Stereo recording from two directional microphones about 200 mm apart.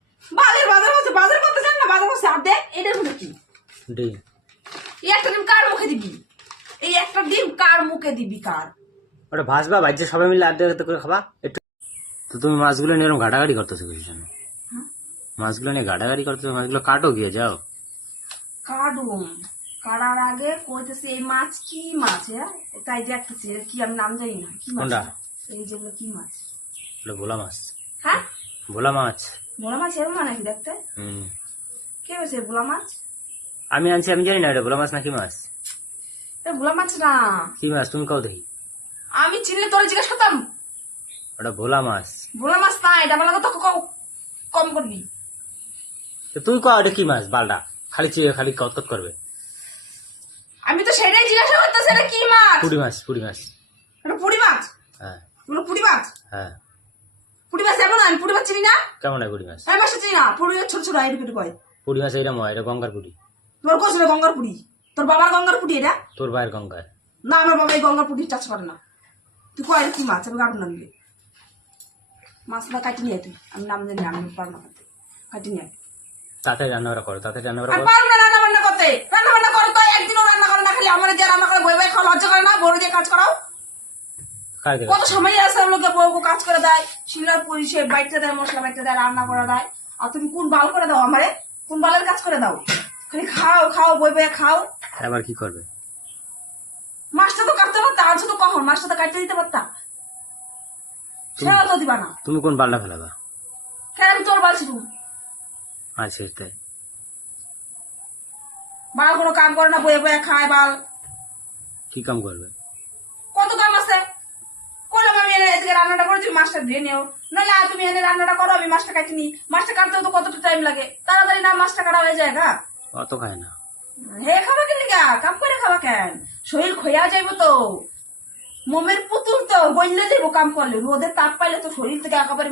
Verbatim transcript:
বাজার বাজার হচ্ছে বাজার করতে জান না বাজার হচ্ছে আর দেখ এটার মধ্যে কি ডিম এই একটা ডিম কার মুখে দিবি এই একটা ডিম কার মুখে দিবি কার ওটা ভাজবা ভাজে সবাই মিলে আড্ডা করে খাবা একটু তো তুমি মাছগুলো নিয়ে এরকম ঘাটাঘাটি করতেছো কিছু জন্য মাছগুলো নিয়ে ঘাটাঘাটি করতেছো মাছগুলো কাটো গিয়ে যাও কাটুম কাটার আগে কইতেছি এই মাছ কি মাছ তাই দেখতেছি কি আমি নাম জানি না কি মাছ এই যেগুলো কি মাছ এটা ভোলা মাছ হ্যাঁ ভোলা মাছ ভোলা মাছ এরকম নাকি দেখতে হুম কে হয়েছে ভোলা মাছ আমি আনছি আমি জানি না এটা ভোলা মাছ নাকি মাছ এটা ভোলা মাছ না কি মাছ তুমি কাও দেখি আমি চিনলে তোরে জিজ্ঞেস করতাম এটা ভোলা মাছ ভোলা মাছ না এটা বলা তো কম করবি তুই কও এটা কি মাছ বালটা খালি চেয়ে খালি কত করবে আমি তো সেটাই জিজ্ঞাসা করতেছি এটা কি মাছ পুঁটি মাছ পুঁটি মাছ এটা পুঁটি মাছ হ্যাঁ বলো পুঁটি মাছ হ্যাঁ পুঁটি মাছ এমন আমি পুঁটি মাছ চিনি না কেমন হয় পুঁটি মাছ আমি মাছ চিনি না পুঁটি মাছ ছোট ছোট আইডি পেটে কয় পুঁটি মাছ এরকম হয় এটা গঙ্গার পুঁটি তোর কোসলে গঙ্গার পুঁটি তোর বাবার গঙ্গার পুঁটি এটা তোর ভাইয়ের গঙ্গার না আমার বাবা এই গঙ্গার পুঁটি টাচ করে না তুই কয় কি মাছ আমি কাটব না নিলে মাছটা কাটি নিয়ে তুই আমি নাম জানি আমি পারবো না কাটি নিয়ে তাতে রান্না করো তাতে রান্না করো পারবো না রান্না বান্না করতে রান্না বান্না করো তো একদিনও রান্না করে না খালি আমারে যে রান্না করে বই বই খাওয়া লজ্জা করে না বড় দিয়ে কাজ করাও কত সময় আছে লোকে বউ কাজ করে দেয় শিলার পরিষে বাইটটা দেয় মশলা বাইটটা দেয় রান্না করে দেয় আর তুমি কোন বাল করে দাও আমারে কোন বালের কাজ করে দাও খালি খাও খাও বই বই খাও আবার কি করবে মাছটা তো কাটতে পারতা আর শুধু কখন মাছটা তো কাটতে দিতে পারতা সেটা তো দিবা না তুমি কোন বালটা ফেলাবা কেন আমি তোর বাল ছিলুম আচ্ছা তাই বাল কোনো কাম করে না বয়ে বয়ে খায় বাল কি কাম করবে কত কাম আছে কইলাম আমি এদিকে রান্নাটা করে তুমি মাছটা ধুয়ে নেও নাহলে তুমি এনে রান্নাটা করো আমি মাছটা কাটি নি মাছটা কাটতেও তো কতটা টাইম লাগে তাড়াতাড়ি না মাছটা কাটা হয়ে যায় না অত খায় না হে খাবা কেন লিগা কাম করে খাবা কেন শরীর খয়া যাইব তো মোমের পুতুল তো বইলে যাইব কাম করলে রোদের তাপ পাইলে তো শরীর থেকে একেবারে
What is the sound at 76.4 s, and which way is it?
Speech, 20° left (ahead or behind).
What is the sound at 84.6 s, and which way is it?
Speech, 15° left (ahead or behind).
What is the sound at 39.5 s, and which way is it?
A man's voice, 15° left (ahead or behind).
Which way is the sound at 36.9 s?
15° left (ahead or behind).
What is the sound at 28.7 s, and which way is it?
A man's voice, 10° left (ahead or behind).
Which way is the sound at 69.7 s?
15° left (ahead or behind).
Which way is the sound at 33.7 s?
10° left (ahead or behind).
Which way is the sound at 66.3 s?
15° left (ahead or behind).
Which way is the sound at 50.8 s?
15° left (ahead or behind).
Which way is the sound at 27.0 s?
5° left (ahead or behind).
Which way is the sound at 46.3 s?
15° left (ahead or behind).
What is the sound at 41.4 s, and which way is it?
A man's voice, 15° left (ahead or behind).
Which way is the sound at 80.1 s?
15° left (ahead or behind).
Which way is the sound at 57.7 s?
15° left (ahead or behind).